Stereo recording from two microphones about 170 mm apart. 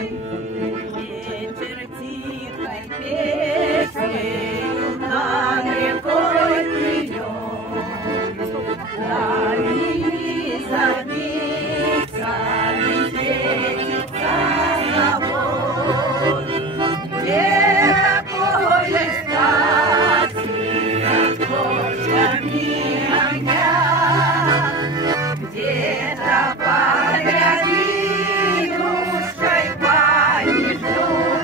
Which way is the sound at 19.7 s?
25° right (ahead or behind).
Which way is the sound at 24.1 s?
25° right (ahead or behind).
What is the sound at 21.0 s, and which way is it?
Music, 40° right (ahead or behind).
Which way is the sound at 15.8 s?
25° right (ahead or behind).